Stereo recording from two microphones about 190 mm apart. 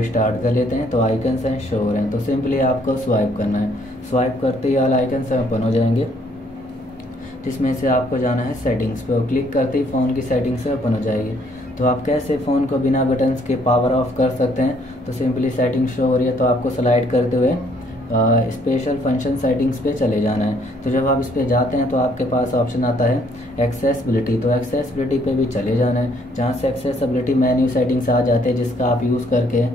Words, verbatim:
Start कर लेते हैं। तो आइकन्स हैं शो हो रहे हैं, तो सिंपली आपको स्वाइप करना है। स्वाइप करते ही ऑल आइकन्स ओपन हो जाएंगे, जिसमें से आपको जाना है सेटिंग्स पे, और क्लिक करते ही फ़ोन की सेटिंग्स से ओपन हो जाएगी। तो आप कैसे फ़ोन को बिना बटन्स के पावर ऑफ कर सकते हैं, तो सिंपली सेटिंग शो हो रही है तो आपको स्लाइड करते हुए स्पेशल फंक्शन सेटिंग्स पे चले जाना है। तो जब आप इस पे जाते हैं तो आपके पास ऑप्शन आता है एक्सेसिबिलिटी, तो एक्सेसिबिलिटी पे भी चले जाना है, जहाँ से एक्सेसिबिलिटी मेन्यू सेटिंग्स आ जाते हैं, जिसका आप यूज़ करके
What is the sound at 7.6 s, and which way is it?
Speech, 40° left (ahead or behind).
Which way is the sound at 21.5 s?
45° left (ahead or behind).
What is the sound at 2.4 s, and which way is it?
Speech, 45° left (ahead or behind).